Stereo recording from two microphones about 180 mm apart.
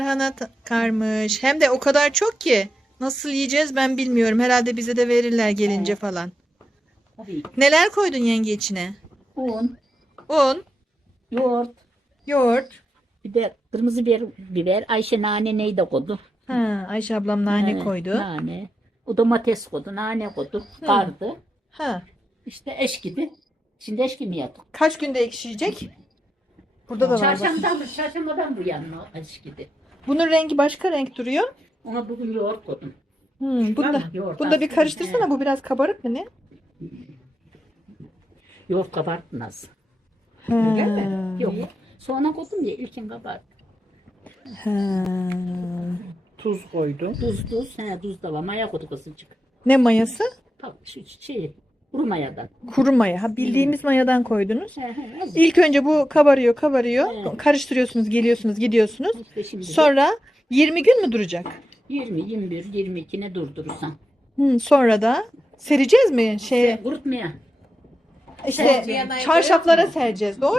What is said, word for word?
Lahana karmış. Hem de o kadar çok ki nasıl yiyeceğiz ben bilmiyorum. Herhalde bize de verirler gelince evet. falan. Tabii. Neler koydun yenge içine? Un. Un. Yoğurt. Yoğurt. Bir de kırmızı biber, biber. Ayşe nane neyi de koydu. Ha, Ayşe ablam nane ha, koydu. Nane. O domates koydu, nane koydu. Kardı. Ha. İşte eşkidi. Şimdi eşki mi yaptık? Kaç günde ekşiyecek? Burada da var. Çarşambadan mı? Çarşambadan bu yanına eşkidi. Bunun rengi başka renk duruyor. Ona bugün yoğurt koydum. Hmm, bunda, bunda bir karıştırsana. He. Bu biraz kabarık mı ne? Yoğurt kabartmaz. Öyle mi? Yok. Sonra koydum ya ilkin kabarttı. Tuz koydum. Tuz tuz. He, tuz da var. Maya koyduk ısıcık. Ne mayası? Bak şu şey. Kuru mayadan. Kuru maya. Ha, bildiğimiz hmm. mayadan koydunuz. He, he, İlk önce bu kabarıyor kabarıyor. He. Karıştırıyorsunuz, geliyorsunuz, gidiyorsunuz. İşte sonra de. yirmi gün mü duracak? yirmi, yirmi bir, yirmi iki ne durdurursan. Hmm, sonra da sereceğiz mi? Şey, kurutmaya. İşte çarşaflara sereceğiz. Doğru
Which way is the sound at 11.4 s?
20° right (ahead or behind).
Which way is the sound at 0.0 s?
5° left (ahead or behind).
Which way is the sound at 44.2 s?
10° left (ahead or behind).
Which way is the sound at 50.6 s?
35° right (ahead or behind).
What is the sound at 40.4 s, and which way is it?
Speech, 10° left (ahead or behind).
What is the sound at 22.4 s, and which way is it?
Speech, 30° right (ahead or behind).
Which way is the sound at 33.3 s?
5° left (ahead or behind).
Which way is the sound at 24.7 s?
Centre (ahead or behind).